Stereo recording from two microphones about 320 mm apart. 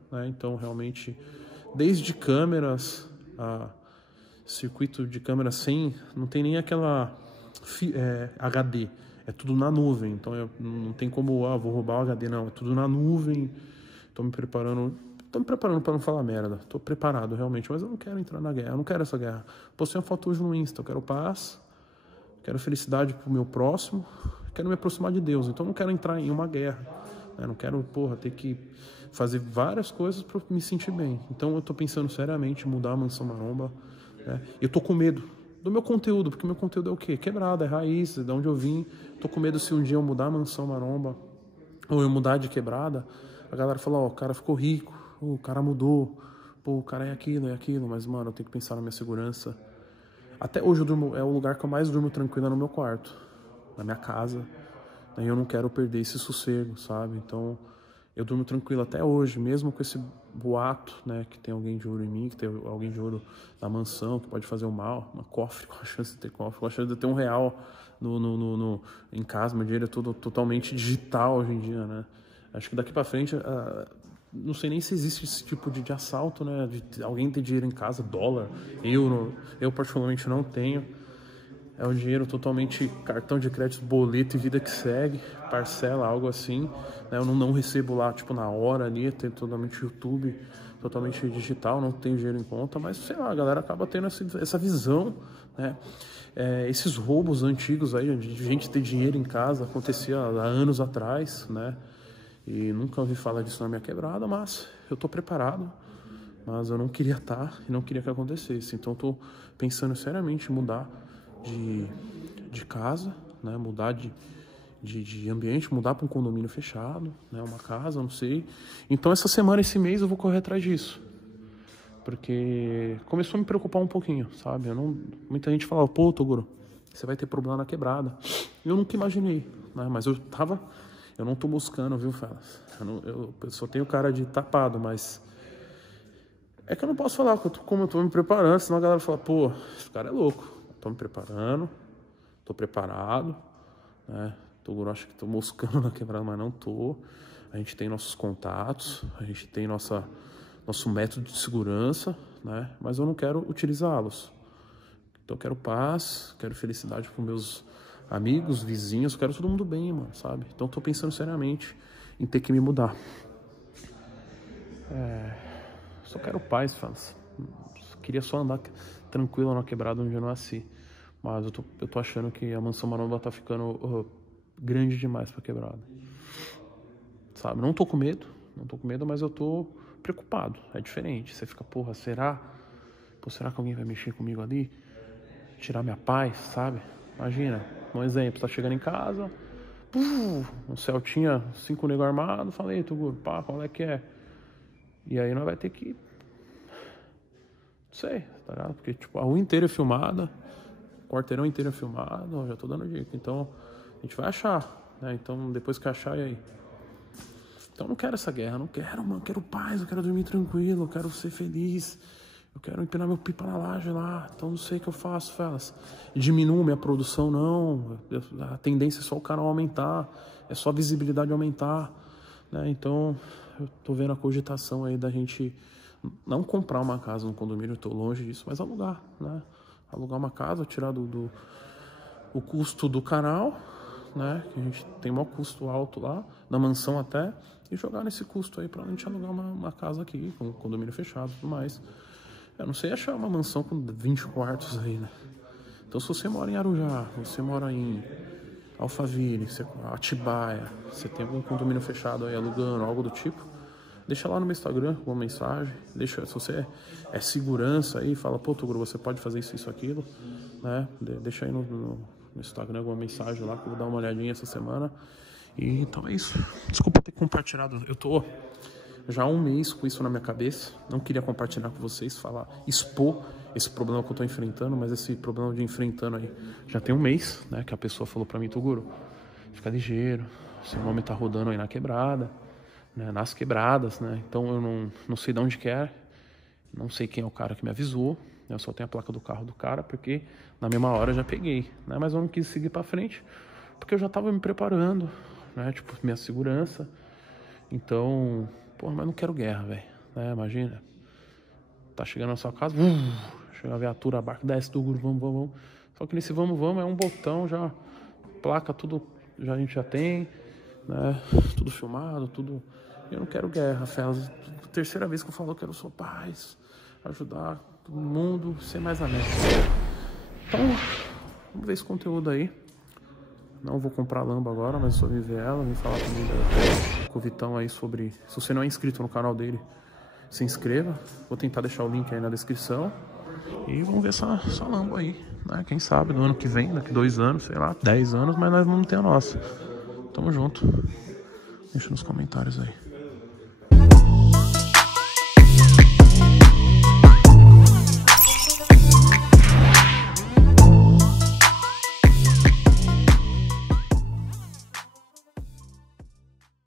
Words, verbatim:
né? Então, realmente, desde câmeras, a circuito de câmera sem, não tem nem aquela é, H D, é tudo na nuvem. Então, eu, não tem como, ah, vou roubar o H D, não, é tudo na nuvem. Estou me preparando, estou me preparando para não falar merda, estou preparado realmente, mas eu não quero entrar na guerra, eu não quero essa guerra. Postei uma foto hoje no Insta, eu quero paz, quero felicidade pro meu próximo, quero me aproximar de Deus, então eu não quero entrar em uma guerra, né? Não quero, porra, ter que fazer várias coisas para me sentir bem. Então eu tô pensando seriamente em mudar a Mansão Maromba, né? Eu tô com medo do meu conteúdo, porque meu conteúdo é o quê? Quebrada, é raiz, é de onde eu vim. Tô com medo se um dia eu mudar a Mansão Maromba, ou eu mudar de quebrada, a galera fala, ó, oh, o cara ficou rico, oh, o cara mudou, pô, o cara é aquilo, é aquilo, mas, mano, eu tenho que pensar na minha segurança. Até hoje eu durmo, é o lugar que eu mais durmo tranquilo, no meu quarto, na minha casa, e eu não quero perder esse sossego, sabe? Então, eu durmo tranquilo até hoje, mesmo com esse boato, né, que tem alguém de ouro em mim, que tem alguém de ouro na mansão, que pode fazer o mal, uma cofre, com a chance de ter cofre, com a chance de ter um real no, no, no, no, em casa, meu dinheiro é todo totalmente digital hoje em dia, né? Acho que daqui pra frente, uh, não sei nem se existe esse tipo de, de assalto, né? De alguém ter dinheiro em casa, dólar, euro. Eu particularmente não tenho. É o dinheiro totalmente cartão de crédito, boleto e vida que segue, parcela, algo assim. Né? Eu não, não recebo lá, tipo, na hora ali, tem totalmente YouTube, totalmente digital, não tenho dinheiro em conta, mas sei lá, a galera acaba tendo essa, essa visão, né? É, esses roubos antigos aí, de gente ter dinheiro em casa, acontecia há anos atrás, né? E nunca ouvi falar disso na minha quebrada, mas eu tô preparado. Mas eu não queria estar e não queria que acontecesse. Então eu tô pensando seriamente em mudar de, de casa, né? Mudar de, de, de ambiente, mudar para um condomínio fechado, né? Uma casa, não sei. Então essa semana, esse mês eu vou correr atrás disso. Porque começou a me preocupar um pouquinho, sabe? Eu não, muita gente falava, pô, Toguro, você vai ter problema na quebrada. Eu nunca imaginei, né? Mas eu tava... Eu não tô buscando, viu, Felas? Eu, não, eu, eu só tenho cara de tapado, mas... É que eu não posso falar como eu tô me preparando, senão a galera fala, pô, esse cara é louco. Tô me preparando, tô preparado, né? Tô, acho que tô moscando na quebrada, mas não tô. A gente tem nossos contatos, a gente tem nossa, nosso método de segurança, né? Mas eu não quero utilizá-los. Então eu quero paz, quero felicidade para meus amigos, vizinhos, eu quero todo mundo bem, mano, sabe? Então eu tô pensando seriamente em ter que me mudar. É... Só quero paz, fãs. Queria só andar tranquilo na quebrada onde eu nasci. Mas eu tô, eu tô achando que a Mansão Maromba tá ficando uh, grande demais pra quebrada. Sabe? Não tô com medo, não tô com medo, mas eu tô preocupado. É diferente. Você fica, porra, será? Pô, será que alguém vai mexer comigo ali? Tirar minha paz, sabe? Imagina, um exemplo, tá chegando em casa, puf, um Celtinha, cinco negros armados, falei, Toguro, pá, qual é que é? E aí nós vai ter que Não sei, tá ligado? Porque, tipo, a rua inteira é filmada, o quarteirão inteiro é filmado, já tô dando dica. Então, a gente vai achar, né? Então, depois que achar, e aí? Então, eu não quero essa guerra, não quero, mano. Eu quero paz, eu quero dormir tranquilo, eu quero ser feliz. Eu quero empinar meu pipa na laje lá. Então, não sei o que eu faço, felas. Diminuo minha produção, não. A tendência é só o canal aumentar, é só a visibilidade aumentar, né? Então, eu tô vendo a cogitação aí da gente não comprar uma casa no condomínio, eu tô longe disso, mas alugar, né? Alugar uma casa, tirar do, do o custo do canal, né? Que a gente tem um custo alto lá, na mansão até, e jogar nesse custo aí pra gente alugar uma, uma casa aqui, com condomínio fechado e tudo mais. Eu não sei achar uma mansão com vinte quartos aí, né? Então, se você mora em Arujá, você mora em Alphaville, Atibaia, você tem algum condomínio fechado aí alugando, algo do tipo, deixa lá no meu Instagram uma mensagem. Deixa, se você é segurança aí, fala, pô, Tugru, você pode fazer isso, isso, aquilo, né? Deixa aí no, no, no Instagram alguma mensagem lá que eu vou dar uma olhadinha essa semana. E então é isso. Desculpa ter compartilhado. Eu tô já há um mês com isso na minha cabeça. Não queria compartilhar com vocês, falar, expor esse problema que eu tô enfrentando, mas esse problema de enfrentando aí já tem um mês, né? Que a pessoa falou pra mim, Tugru, fica ligeiro, seu nome tá rodando aí na quebrada, né? Nas quebradas, né? Então eu não, não sei de onde que é, não sei quem é o cara que me avisou, né? Eu só tenho a placa do carro do cara, porque na mesma hora eu já peguei, né? Mas eu não quis seguir pra frente, porque eu já tava me preparando, né? Tipo, minha segurança. Então, pô, mas não quero guerra, velho, né? Imagina, tá chegando na sua casa, uh, chega a viatura, a barca, desce do grupo, vamos, vamos, vamos. Só que nesse vamos, vamos é um botão, já, placa, tudo, já a gente já tem, né? Tudo filmado, tudo. Eu não quero guerra, Felas. Terceira vez que eu falo que eu sou paz, ajudar todo mundo, ser mais alegre. Então, vamos ver esse conteúdo aí. Não vou comprar lamba agora, mas só vim ver ela, vim falar também com o Vitão aí sobre... Se você não é inscrito no canal dele, se inscreva. Vou tentar deixar o link aí na descrição. E vamos ver essa, essa lamba aí, né? Quem sabe no ano que vem, daqui dois anos, sei lá, dez anos, mas nós vamos ter a nossa. Tamo junto. Deixa nos comentários aí.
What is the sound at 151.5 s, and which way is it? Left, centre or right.
Speech, centre.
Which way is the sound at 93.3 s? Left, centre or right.
Centre.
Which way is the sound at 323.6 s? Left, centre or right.
Centre.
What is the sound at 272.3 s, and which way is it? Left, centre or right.
Speech, centre.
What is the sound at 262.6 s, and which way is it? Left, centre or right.
Speech, left.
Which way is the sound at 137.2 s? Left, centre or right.
Centre.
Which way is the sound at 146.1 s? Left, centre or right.
Centre.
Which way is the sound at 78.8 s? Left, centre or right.
Centre.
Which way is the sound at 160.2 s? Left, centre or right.
Centre.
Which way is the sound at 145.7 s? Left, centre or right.
Centre.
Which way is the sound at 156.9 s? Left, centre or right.
Centre.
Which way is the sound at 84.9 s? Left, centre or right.
Centre.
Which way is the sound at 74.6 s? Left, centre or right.
Centre.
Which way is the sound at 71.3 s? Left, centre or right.
Centre.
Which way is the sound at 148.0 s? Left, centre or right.
Centre.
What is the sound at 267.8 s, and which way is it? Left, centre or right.
Speech, left.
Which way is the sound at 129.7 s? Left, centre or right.
Centre.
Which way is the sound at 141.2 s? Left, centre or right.
Centre.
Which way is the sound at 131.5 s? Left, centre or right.
Centre.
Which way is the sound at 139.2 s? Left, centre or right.
Centre.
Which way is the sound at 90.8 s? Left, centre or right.
Centre.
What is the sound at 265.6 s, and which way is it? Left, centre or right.
Speech, left.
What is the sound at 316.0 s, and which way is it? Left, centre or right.
Speech, centre.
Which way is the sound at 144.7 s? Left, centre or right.
Centre.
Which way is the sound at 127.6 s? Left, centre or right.
Centre.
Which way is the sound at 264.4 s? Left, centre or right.
Centre.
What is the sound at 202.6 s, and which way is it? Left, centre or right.
Speech, centre.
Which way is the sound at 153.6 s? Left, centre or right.
Centre.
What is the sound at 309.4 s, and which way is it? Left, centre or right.
A man's voice, centre.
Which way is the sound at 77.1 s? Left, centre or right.
Centre.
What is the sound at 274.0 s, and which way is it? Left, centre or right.
Speech, centre.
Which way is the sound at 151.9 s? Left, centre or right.
Centre.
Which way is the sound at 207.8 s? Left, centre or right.
Centre.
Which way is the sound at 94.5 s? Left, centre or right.
Centre.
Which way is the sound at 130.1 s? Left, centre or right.
Centre.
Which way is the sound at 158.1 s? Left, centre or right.
Centre.